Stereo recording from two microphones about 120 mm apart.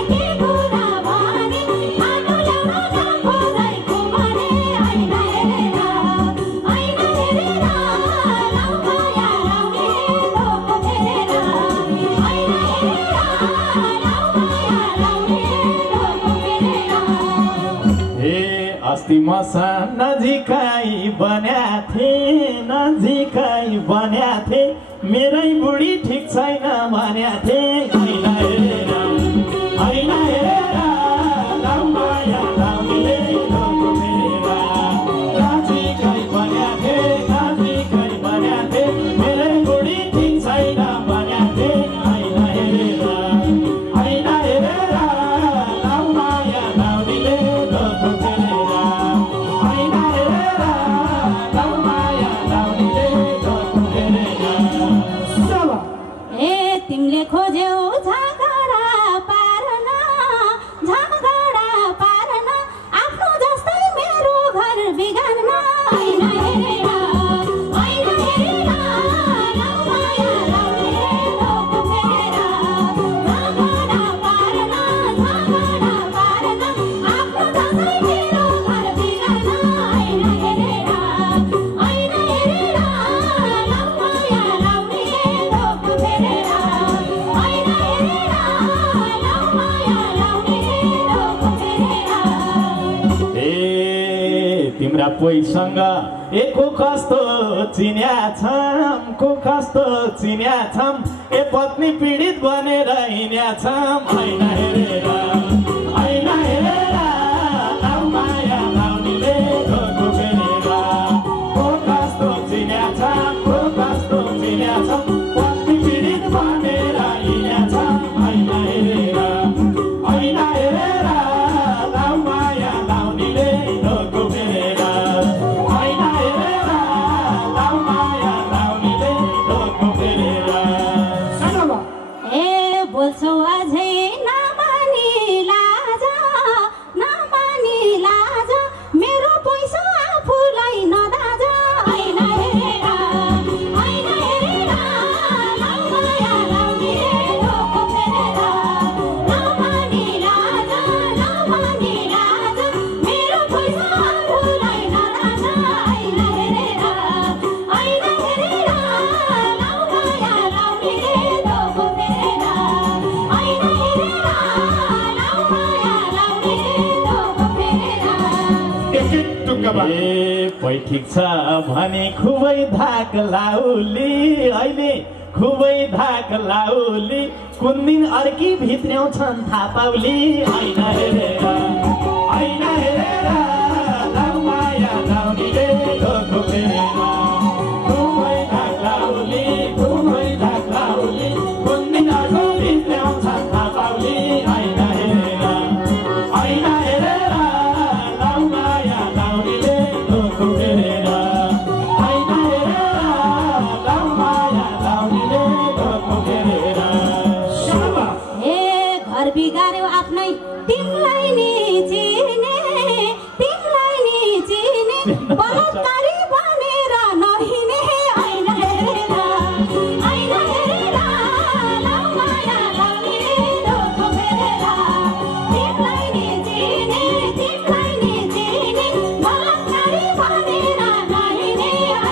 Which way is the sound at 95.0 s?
35° right (ahead or behind).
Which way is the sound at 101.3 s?
40° right (ahead or behind).